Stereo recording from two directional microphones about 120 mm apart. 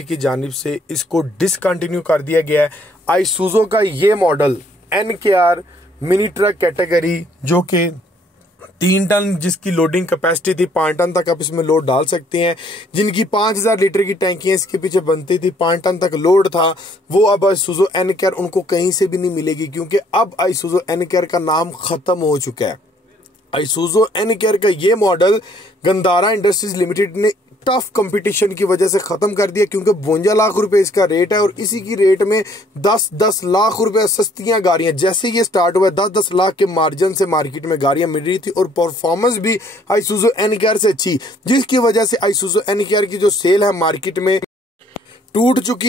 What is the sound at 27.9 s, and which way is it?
Speech, 20° left (ahead or behind).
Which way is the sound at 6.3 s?
20° right (ahead or behind).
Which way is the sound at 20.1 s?
45° left (ahead or behind).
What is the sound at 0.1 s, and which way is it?
Speech, centre (ahead or behind).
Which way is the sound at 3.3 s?
20° right (ahead or behind).